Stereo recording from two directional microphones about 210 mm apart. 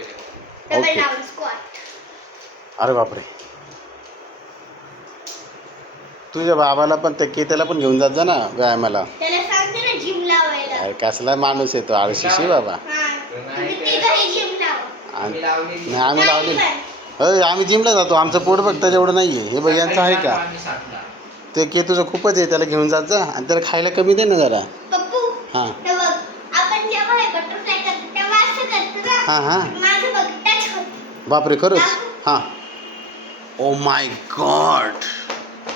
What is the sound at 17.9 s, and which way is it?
Speech, 20° right (ahead or behind).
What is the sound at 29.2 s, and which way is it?
Speech, 20° right (ahead or behind).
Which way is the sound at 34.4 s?
10° right (ahead or behind).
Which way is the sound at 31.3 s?
20° right (ahead or behind).